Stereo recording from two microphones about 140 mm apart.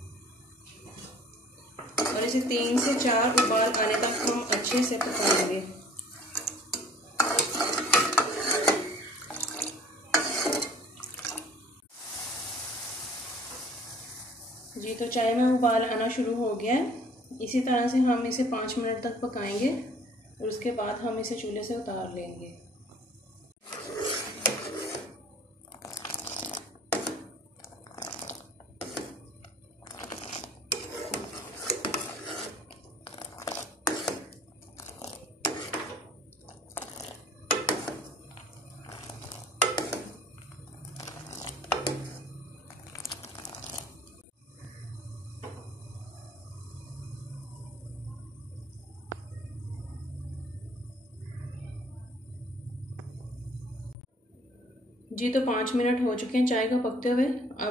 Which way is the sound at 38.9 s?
25° left (ahead or behind).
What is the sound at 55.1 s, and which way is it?
A woman's voice, 70° left (ahead or behind).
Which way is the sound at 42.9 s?
20° left (ahead or behind).